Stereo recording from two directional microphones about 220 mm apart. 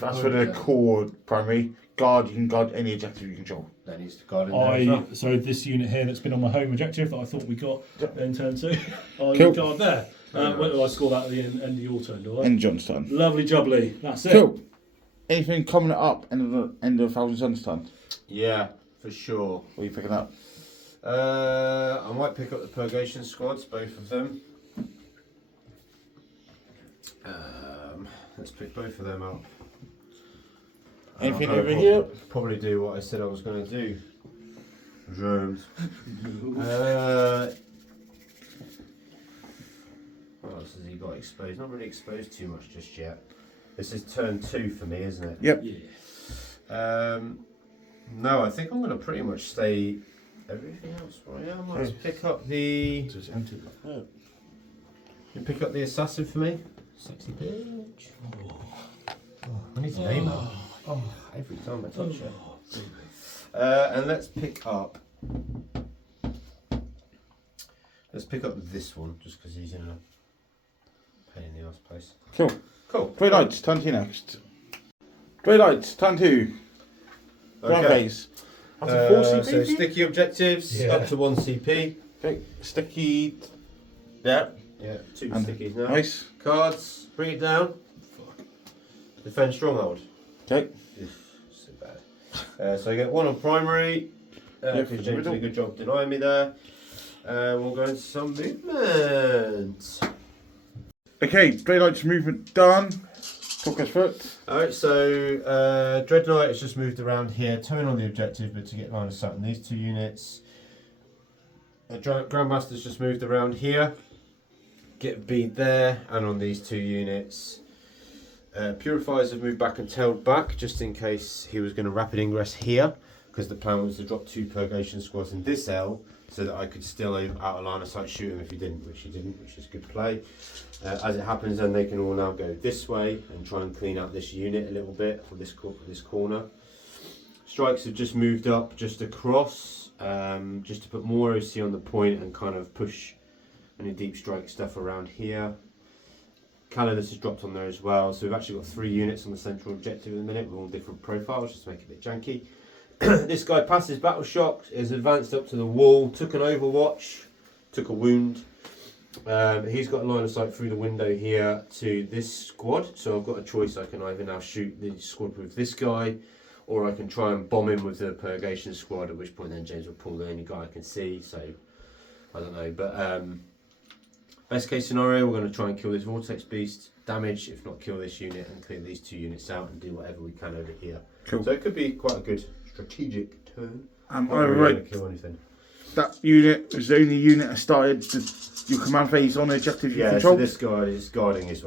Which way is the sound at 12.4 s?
45° right (ahead or behind).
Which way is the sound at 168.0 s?
Centre (ahead or behind).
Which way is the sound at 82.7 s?
5° right (ahead or behind).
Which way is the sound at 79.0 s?
50° left (ahead or behind).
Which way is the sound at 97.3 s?
5° right (ahead or behind).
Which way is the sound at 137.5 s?
5° right (ahead or behind).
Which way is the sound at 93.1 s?
15° right (ahead or behind).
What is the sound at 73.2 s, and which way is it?
Speech, 10° left (ahead or behind).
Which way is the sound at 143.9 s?
10° right (ahead or behind).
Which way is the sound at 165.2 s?
Centre (ahead or behind).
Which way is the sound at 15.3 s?
25° right (ahead or behind).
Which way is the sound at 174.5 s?
Centre (ahead or behind).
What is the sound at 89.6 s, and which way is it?
Speech, 5° right (ahead or behind).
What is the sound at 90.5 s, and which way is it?
Speech, 20° left (ahead or behind).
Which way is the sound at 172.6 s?
5° right (ahead or behind).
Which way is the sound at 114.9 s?
5° right (ahead or behind).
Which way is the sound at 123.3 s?
20° right (ahead or behind).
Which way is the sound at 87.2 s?
15° right (ahead or behind).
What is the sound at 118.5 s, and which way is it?
Speech, centre (ahead or behind).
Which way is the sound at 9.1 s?
50° right (ahead or behind).